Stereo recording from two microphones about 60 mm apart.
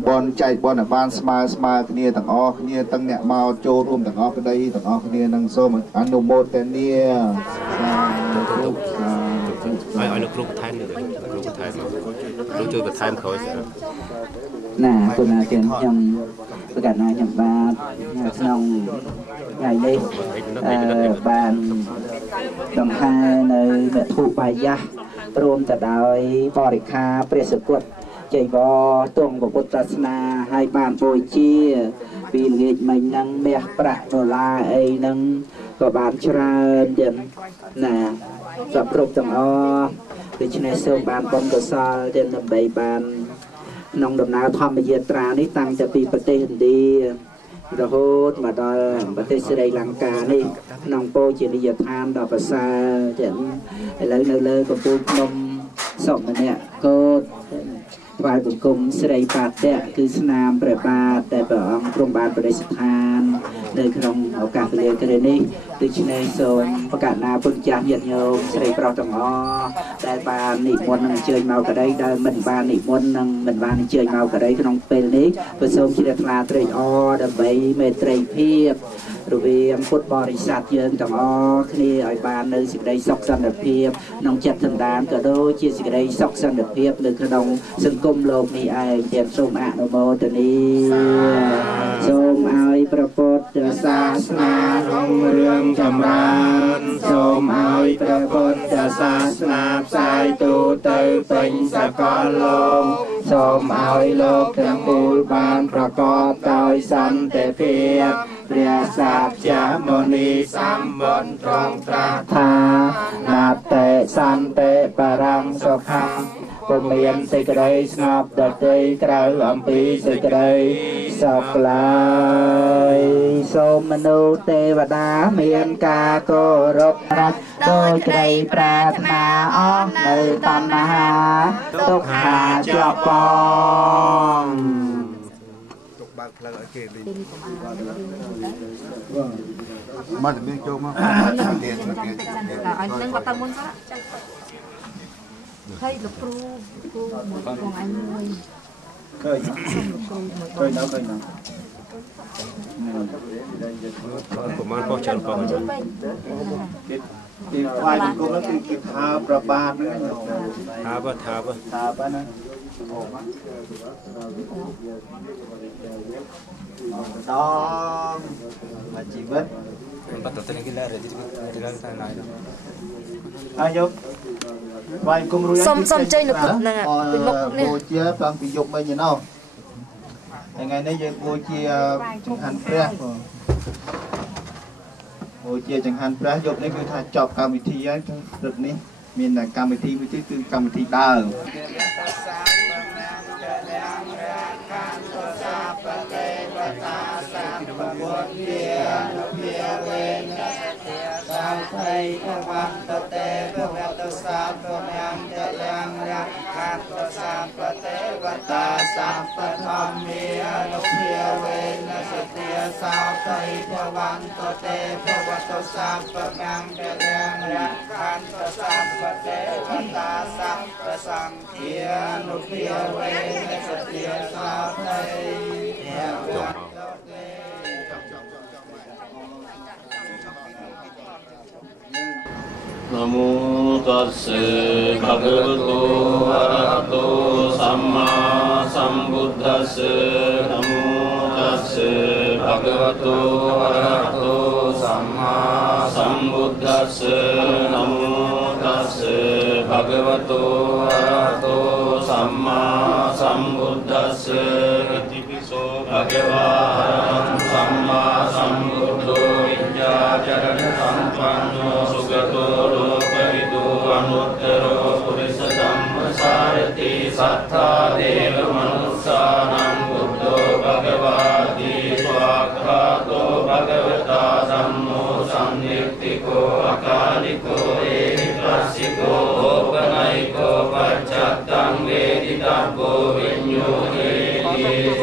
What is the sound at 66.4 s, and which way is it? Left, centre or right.
A man's voice, right.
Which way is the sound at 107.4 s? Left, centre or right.
Right.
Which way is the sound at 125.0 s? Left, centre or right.
Centre.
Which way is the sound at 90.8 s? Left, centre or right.
Right.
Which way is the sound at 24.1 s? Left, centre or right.
Right.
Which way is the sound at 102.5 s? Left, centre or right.
Centre.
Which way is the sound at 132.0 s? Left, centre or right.
Right.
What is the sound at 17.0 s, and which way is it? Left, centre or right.
A man's voice, centre.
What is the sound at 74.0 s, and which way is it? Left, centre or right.
Speech, right.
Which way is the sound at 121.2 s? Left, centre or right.
Right.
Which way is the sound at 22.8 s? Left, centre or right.
Right.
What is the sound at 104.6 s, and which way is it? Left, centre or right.
Mantra, centre.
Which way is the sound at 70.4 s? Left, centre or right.
Right.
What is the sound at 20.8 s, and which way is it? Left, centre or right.
Speech, centre.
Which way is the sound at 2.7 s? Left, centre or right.
Right.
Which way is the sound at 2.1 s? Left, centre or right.
Centre.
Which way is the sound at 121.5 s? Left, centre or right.
Right.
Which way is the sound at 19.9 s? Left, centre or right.
Centre.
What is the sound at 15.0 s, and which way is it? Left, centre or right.
A man's voice, right.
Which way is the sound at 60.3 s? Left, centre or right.
Centre.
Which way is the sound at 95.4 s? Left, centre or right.
Centre.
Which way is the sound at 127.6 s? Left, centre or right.
Right.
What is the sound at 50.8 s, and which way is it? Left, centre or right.
Speech, centre.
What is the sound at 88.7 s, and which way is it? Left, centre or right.
Speech, centre.